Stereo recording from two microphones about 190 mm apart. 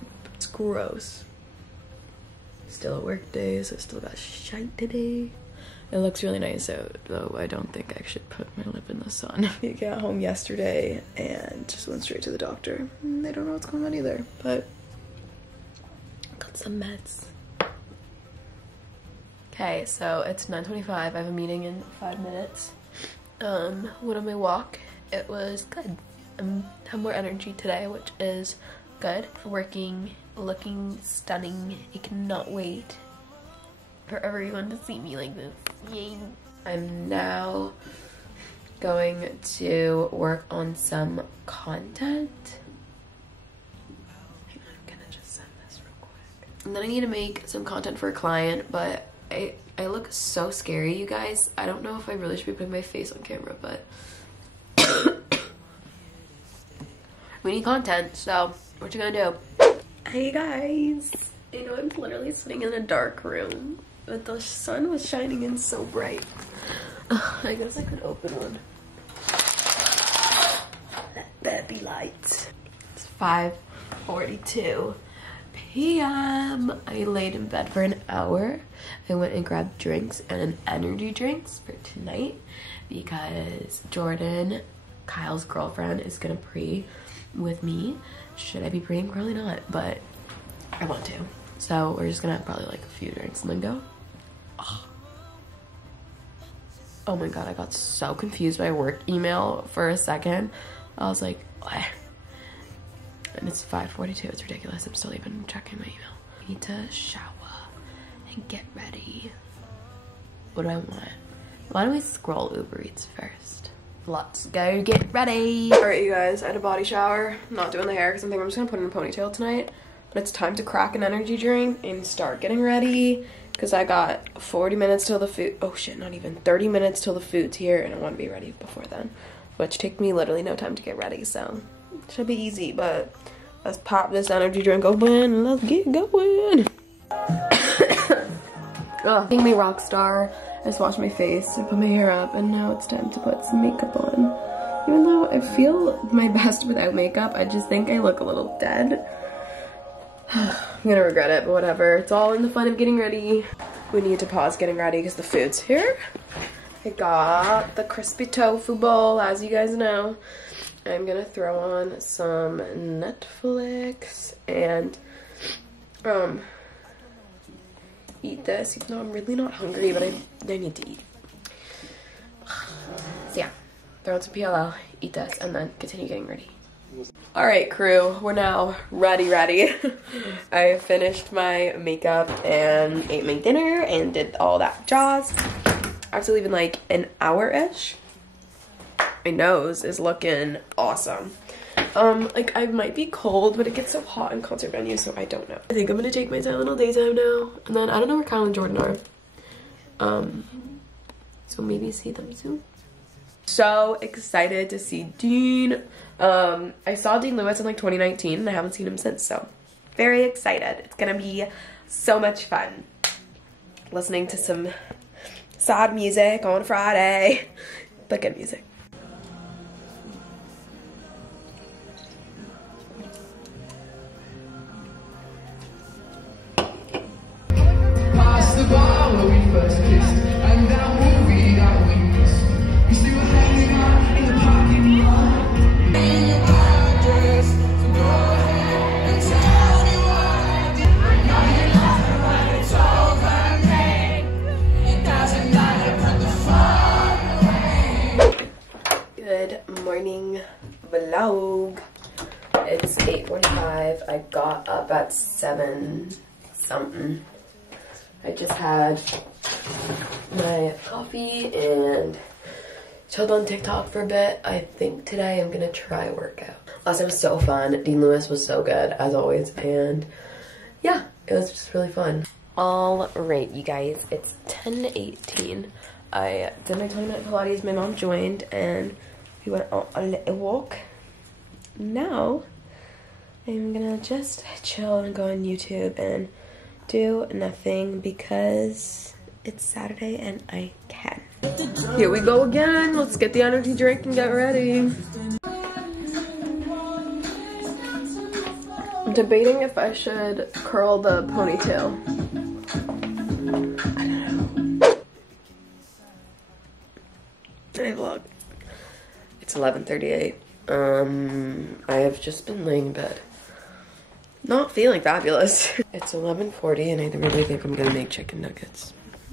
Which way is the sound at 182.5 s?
10° right (ahead or behind).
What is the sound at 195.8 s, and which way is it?
Speech, 25° left (ahead or behind).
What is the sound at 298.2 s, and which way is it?
Music, 10° right (ahead or behind).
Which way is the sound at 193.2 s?
5° right (ahead or behind).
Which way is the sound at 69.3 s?
10° right (ahead or behind).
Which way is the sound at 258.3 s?
10° left (ahead or behind).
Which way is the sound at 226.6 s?
10° right (ahead or behind).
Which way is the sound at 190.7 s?
5° left (ahead or behind).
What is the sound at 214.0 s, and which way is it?
A woman's voice, 10° left (ahead or behind).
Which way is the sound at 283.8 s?
10° right (ahead or behind).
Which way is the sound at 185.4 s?
10° right (ahead or behind).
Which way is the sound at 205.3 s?
Centre (ahead or behind).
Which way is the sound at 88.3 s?
5° right (ahead or behind).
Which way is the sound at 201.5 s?
5° right (ahead or behind).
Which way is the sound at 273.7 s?
10° right (ahead or behind).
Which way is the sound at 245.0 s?
Centre (ahead or behind).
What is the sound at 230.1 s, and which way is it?
Music, 25° right (ahead or behind).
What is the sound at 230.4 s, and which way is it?
Music, 5° right (ahead or behind).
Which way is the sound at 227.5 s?
5° right (ahead or behind).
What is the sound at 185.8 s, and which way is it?
Speech, 5° right (ahead or behind).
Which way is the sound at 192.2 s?
10° left (ahead or behind).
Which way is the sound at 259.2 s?
10° left (ahead or behind).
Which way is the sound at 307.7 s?
5° right (ahead or behind).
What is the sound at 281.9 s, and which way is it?
Speech, 5° right (ahead or behind).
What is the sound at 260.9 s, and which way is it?
Speech, 10° left (ahead or behind).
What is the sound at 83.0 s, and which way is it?
Speech, 5° right (ahead or behind).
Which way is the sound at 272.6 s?
5° right (ahead or behind).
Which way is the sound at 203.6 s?
5° right (ahead or behind).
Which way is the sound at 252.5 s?
10° right (ahead or behind).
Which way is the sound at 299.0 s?
10° right (ahead or behind).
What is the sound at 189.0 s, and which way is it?
Speech, 5° right (ahead or behind).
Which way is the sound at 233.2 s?
5° right (ahead or behind).